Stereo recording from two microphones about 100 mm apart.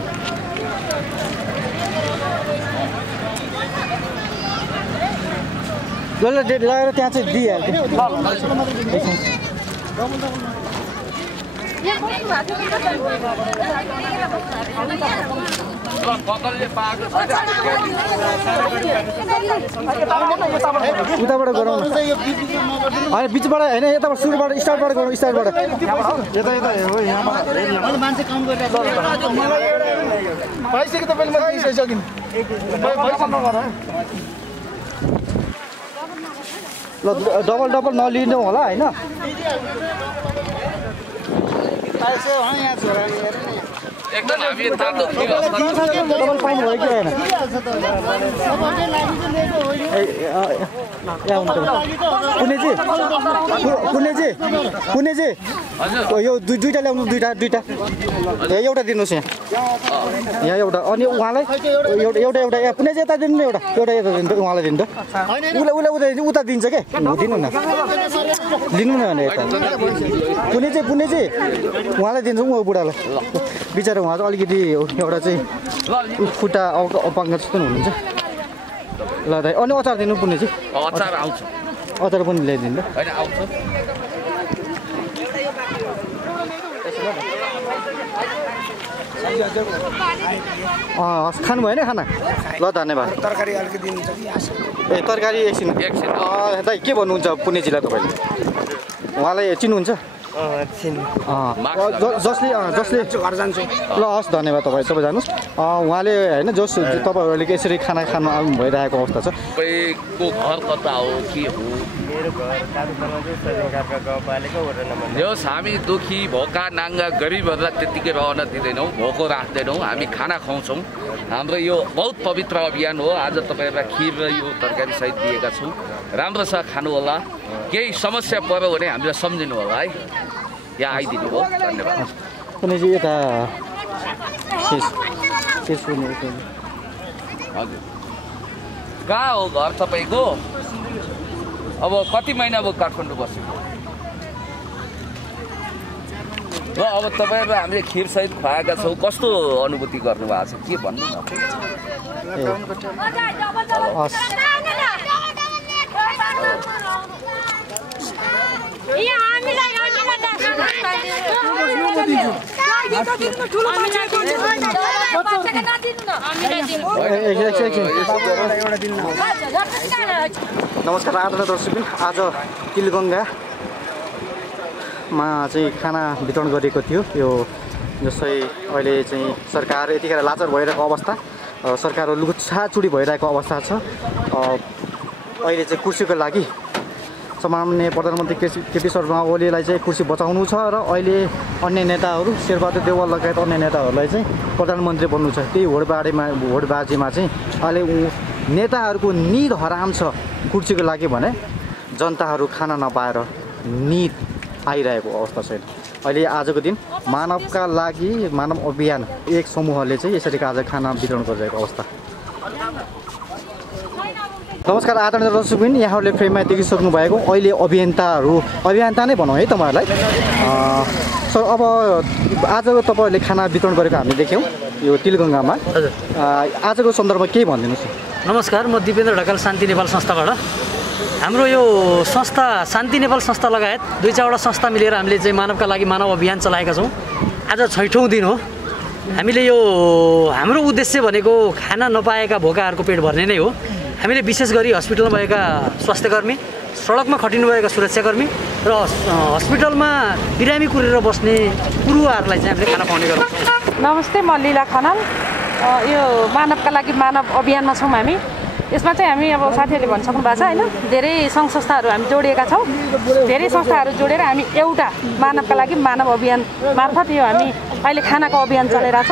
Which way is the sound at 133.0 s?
15° right (ahead or behind).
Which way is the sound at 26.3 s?
50° left (ahead or behind).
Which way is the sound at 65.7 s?
15° right (ahead or behind).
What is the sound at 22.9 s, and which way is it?
Speech, 5° left (ahead or behind).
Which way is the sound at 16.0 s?
10° left (ahead or behind).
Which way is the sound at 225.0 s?
10° left (ahead or behind).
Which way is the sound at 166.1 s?
10° left (ahead or behind).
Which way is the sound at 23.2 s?
10° right (ahead or behind).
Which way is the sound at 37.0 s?
10° right (ahead or behind).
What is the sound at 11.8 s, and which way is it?
Speech, 10° left (ahead or behind).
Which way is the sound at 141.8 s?
15° left (ahead or behind).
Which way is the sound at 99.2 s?
10° left (ahead or behind).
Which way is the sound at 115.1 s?
20° right (ahead or behind).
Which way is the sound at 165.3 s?
15° left (ahead or behind).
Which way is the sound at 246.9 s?
5° left (ahead or behind).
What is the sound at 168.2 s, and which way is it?
Speech, 25° left (ahead or behind).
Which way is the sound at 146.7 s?
25° left (ahead or behind).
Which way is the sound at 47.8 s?
15° right (ahead or behind).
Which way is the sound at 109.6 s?
20° right (ahead or behind).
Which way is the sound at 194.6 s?
15° left (ahead or behind).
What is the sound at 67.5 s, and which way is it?
Speech, 40° right (ahead or behind).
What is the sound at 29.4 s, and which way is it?
A man's voice, 30° right (ahead or behind).